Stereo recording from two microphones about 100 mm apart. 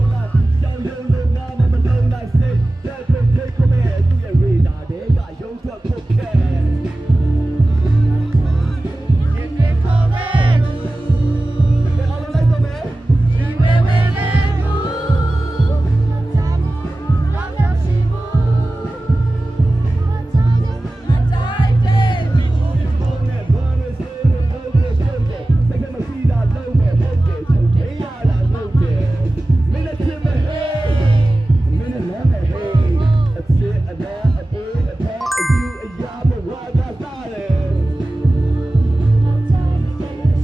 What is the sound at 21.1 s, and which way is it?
Music, 50° left (ahead or behind).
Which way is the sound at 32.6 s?
60° right (ahead or behind).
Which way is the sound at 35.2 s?
Centre (ahead or behind).